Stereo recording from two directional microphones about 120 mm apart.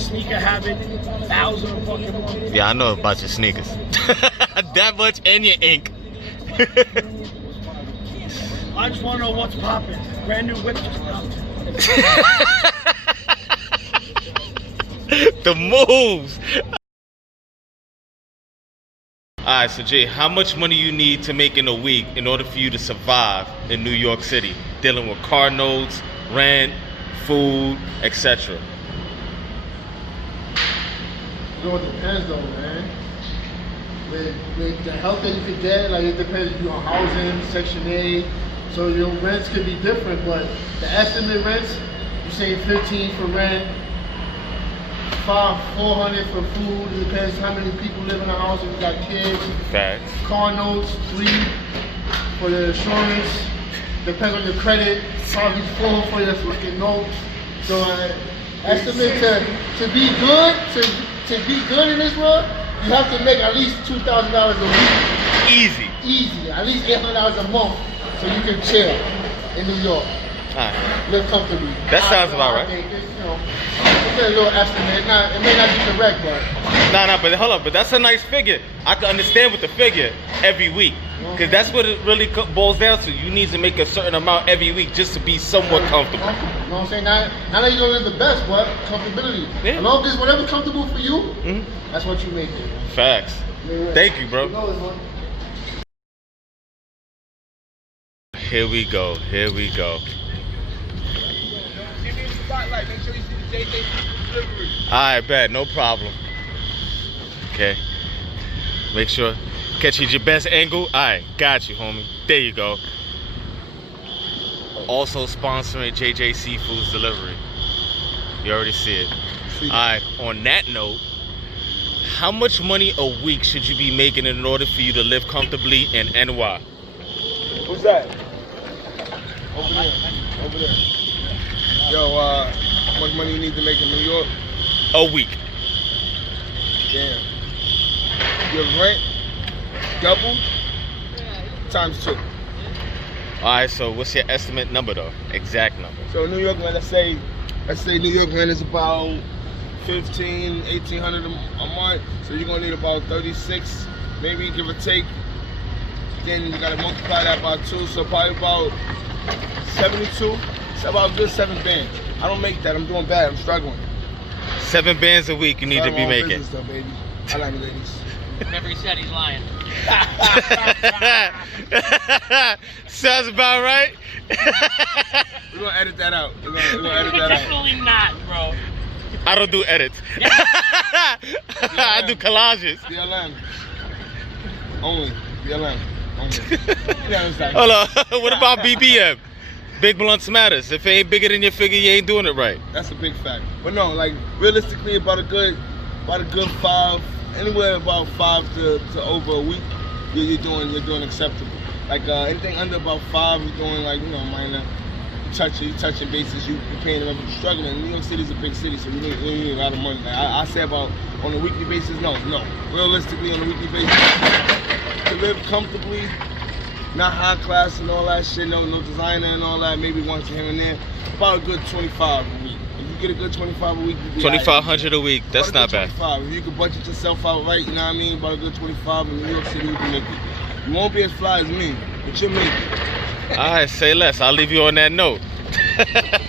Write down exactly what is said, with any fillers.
Sneaker habit, thousand fucking months. Yeah, I know about your sneakers. That much and your ink. I just want to know what's popping. Brand new whip just dropped. The moves. Alright, so Jay, how much money you need to make in a week in order for you to survive in New York City, dealing with car notes, rent, food, et cetera? You know, it depends though, man. With, with the help that you could get, like it depends if you're on housing, Section eight, so your rents could be different, but the estimate rents, you're saying fifteen for rent, five, four hundred for food. It depends how many people live in the house. If you got kids. Facts. Car notes, three for the insurance. Depends on your credit. Probably four for your fucking note. So uh, estimate to to be good to to be good in this world, you have to make at least two thousand dollars a week. Easy. Easy. At least eight hundred dollars a month, so you can chill in New York. Right. Live comfortably. That sounds about right. Think it's, you know, it's a little estimate. Not, it may not be correct, but no, no. But hold on. But that's a nice figure. I can understand with the figure every week, because that's what it really boils down to. You need to make a certain amount every week just to be somewhat comfortable. You know what I'm saying? Not, not that you don't live the best, but comfortability. Yeah. As long as whatever's comfortable for you, mm-hmm. that's what you make it. Facts. Yeah. Thank you, bro. Here we go. Here we go. Spotlight. Make sure you see the J J delivery. Alright, bet, no problem. Okay. Make sure catch you your best angle. Alright, got you, homie. There you go. Also sponsoring J J Seafood's delivery. You already see it. Alright, on that note, how much money a week should you be making in order for you to live comfortably in N Y? Who's that? Over there. Over there. Yo, uh, how much money you need to make in New York? A week. Damn. Your rent, double, times two. Alright, so what's your estimate number though? Exact number. So New York rent, let's say, let's say New York rent is about fifteen, eighteen hundred a month. So you're gonna need about thirty-six, maybe give or take. Then you gotta multiply that by two, so probably about seventy-two. It's about a good seven bands. I don't make that. I'm doing bad. I'm struggling. Seven bands a week you need to be making. Though, baby. I like ladies. Remember he said he's lying. Sounds about right. We're gonna edit that out. We're gonna, we're gonna edit that Definitely out. Definitely not, bro. I don't do edits. I do collages. B L M. Only. B L M. Only. Hold on. What about B B M? Big blunts matters. If it ain't bigger than your figure, you ain't doing it right. That's a big fact. But no, like realistically, about a good, about a good five, anywhere about five to, to over a week, you're, you're doing you're doing acceptable. Like uh, anything under about five, you're doing like you know minor. You touching, you touching bases. You you're paying them. You're struggling. New York City is a big city, so you need, you need a lot of money. Like I, I say about on a weekly basis, no, no. Realistically, on a weekly basis, to live comfortably. Not high class and all that shit, no, no designer and all that, maybe once here and there. About a good twenty-five a week. If you get a good twenty-five a week, you twenty-five hundred a week, that's not bad. If you can budget yourself out right, you know what I mean? About a good twenty-five in New York City, you can make it. You won't be as fly as me, but you'll make it. Alright, say less. I'll leave you on that note.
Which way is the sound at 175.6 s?
20° left (ahead or behind).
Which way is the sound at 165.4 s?
5° left (ahead or behind).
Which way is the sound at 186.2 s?
Centre (ahead or behind).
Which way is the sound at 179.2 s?
15° left (ahead or behind).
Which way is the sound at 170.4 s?
5° right (ahead or behind).